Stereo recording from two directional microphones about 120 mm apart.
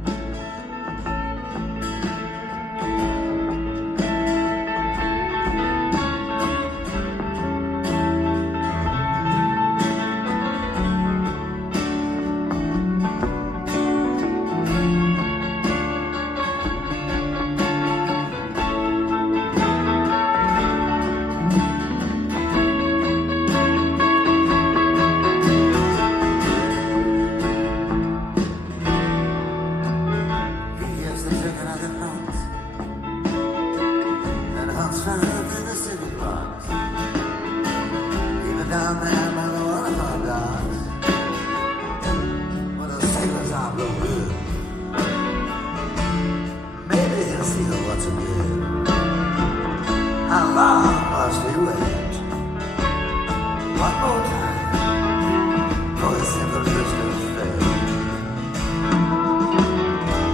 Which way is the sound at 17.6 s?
10° right (ahead or behind).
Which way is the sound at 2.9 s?
15° right (ahead or behind).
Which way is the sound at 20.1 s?
10° right (ahead or behind).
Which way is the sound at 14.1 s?
10° right (ahead or behind).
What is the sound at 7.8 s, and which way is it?
Music, 15° right (ahead or behind).